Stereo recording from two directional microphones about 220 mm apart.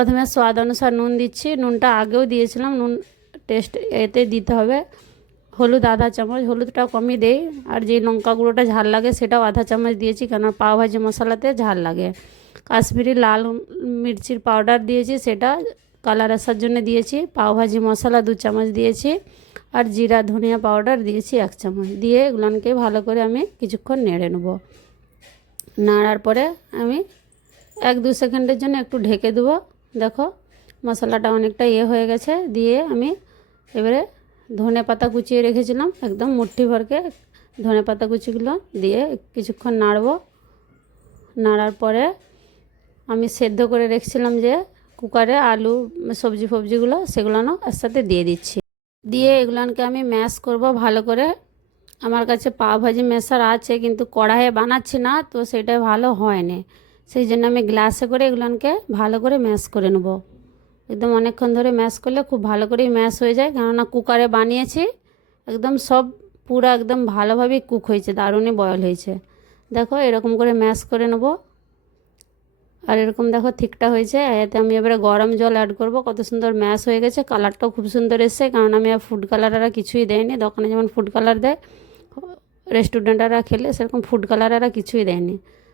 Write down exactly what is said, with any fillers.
প্রথমে স্বাদ অনুসার নুন দিচ্ছি, নুনটা আগেও দিয়েছিলাম, নুন টেস্ট এতে দিতে হবে। হলুদ আধা চামচ, হলুদটাও কমই দেই, আর যে লঙ্কা গুঁড়োটা ঝাল লাগে সেটাও আধা চামচ দিয়েছি, কেন পাও ভাজি মশলাতে ঝাল লাগে। কাশ্মীরি লাল মির্চির পাউডার দিয়েছি, সেটা কালার আসার জন্য দিয়েছি। পাও ভাজি মশলা দু চামচ দিয়েছি, আর জিরা ধনিয়া পাউডার দিয়েছি এক চামচ। দিয়ে এগুলোকে ভালো করে আমি কিছুক্ষণ নেড়ে নেব। নাড়ার পরে আমি এক দু সেকেন্ডের জন্য একটু ঢেকে দেবো। দেখো মশলাটা অনেকটা ইয়ে হয়ে গেছে। দিয়ে আমি এবারে ধনে পাতা কুচিয়ে রেখেছিলাম, একদম মুঠি ভরকে ধনে পাতা কুচিগুলো দিয়ে কিছুক্ষণ নাড়বো। নাড়ার পরে আমি সেদ্ধ করে রেখেছিলাম যে কুকারে আলু সবজি ফবজিগুলো, সেগুলো এর সাথে দিয়ে দিচ্ছি। দিয়ে এগুলোকে আমি ম্যাশ করব ভালো করে। আমার কাছে পাও ভাজি ম্যাশার আছে, কিন্তু কড়াইয়ে বানাচ্ছি না, তো সেটা ভালো হয়নি, সেই জন্য আমি গ্লাসে করে এগুলোকে ভালো করে ম্যাশ করে নেব। একদম অনেকক্ষণ ধরে ম্যাশ করলে খুব ভালো করেই ম্যাশ হয়ে যায়, কেননা কুকারে বানিয়েছি, একদম সব পুরো একদম ভালোভাবেই কুক হয়েছে, দারুণই বয়েল হয়েছে। দেখো এরকম করে ম্যাশ করে নেব। আর এরকম দেখো ঠিকটা হয়েছে। এতে আমি এবারে গরম জল অ্যাড করব। কত সুন্দর ম্যাশ হয়ে গেছে, কালারটাও খুব সুন্দর এসছে, কারণ আমি আর ফুড কালাররা কিছুই দেয়নি। দোকানে যেমন ফুড কালার দেয়, রেস্টুরেন্টরা খেলে সেরকম ফুড কালাররা কিছুই দেয়নি।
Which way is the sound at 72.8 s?
35° right (ahead or behind).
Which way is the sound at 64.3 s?
40° right (ahead or behind).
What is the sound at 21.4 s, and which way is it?
A woman's voice, 35° right (ahead or behind).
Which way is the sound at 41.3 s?
35° right (ahead or behind).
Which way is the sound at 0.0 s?
40° right (ahead or behind).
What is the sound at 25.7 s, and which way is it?
A woman's voice, 35° right (ahead or behind).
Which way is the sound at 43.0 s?
35° right (ahead or behind).